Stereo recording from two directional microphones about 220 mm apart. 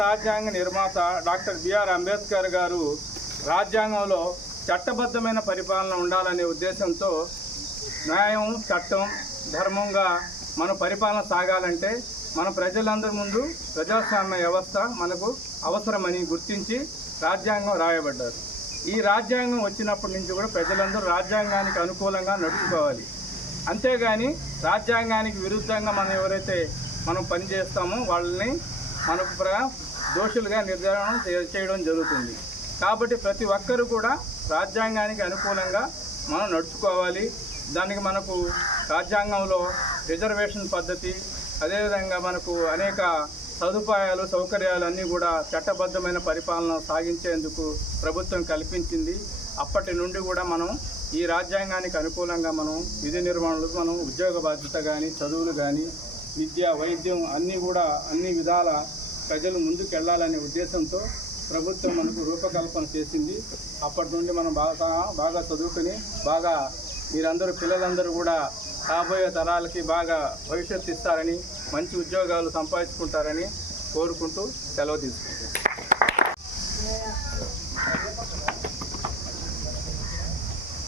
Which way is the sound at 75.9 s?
35° right (ahead or behind).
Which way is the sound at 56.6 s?
30° right (ahead or behind).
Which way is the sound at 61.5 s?
35° right (ahead or behind).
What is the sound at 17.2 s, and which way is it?
Speech, 15° left (ahead or behind).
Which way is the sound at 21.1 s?
10° left (ahead or behind).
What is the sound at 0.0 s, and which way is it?
Speech, centre (ahead or behind).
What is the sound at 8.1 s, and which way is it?
Speech, 15° left (ahead or behind).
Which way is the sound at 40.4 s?
Centre (ahead or behind).